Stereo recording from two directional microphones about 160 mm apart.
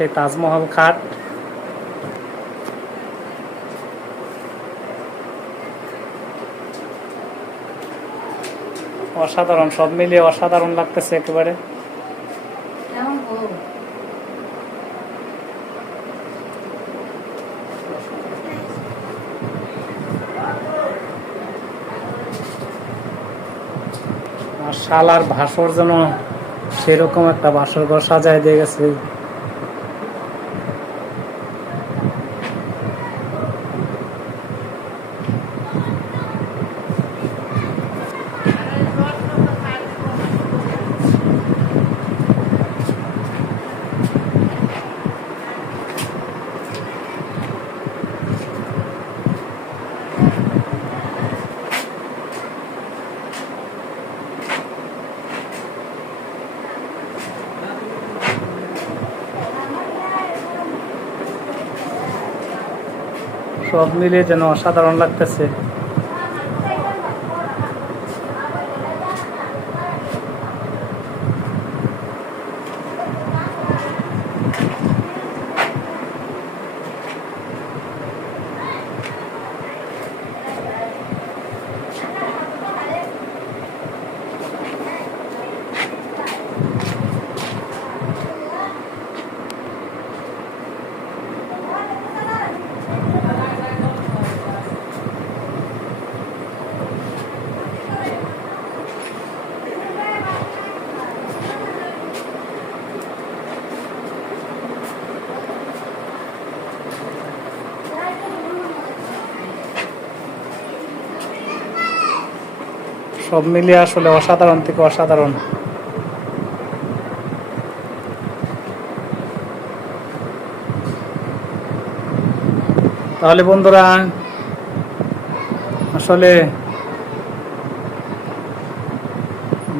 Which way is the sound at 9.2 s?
5° right (ahead or behind).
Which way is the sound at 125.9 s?
15° left (ahead or behind).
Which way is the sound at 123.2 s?
5° left (ahead or behind).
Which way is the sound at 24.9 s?
20° right (ahead or behind).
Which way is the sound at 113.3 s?
Centre (ahead or behind).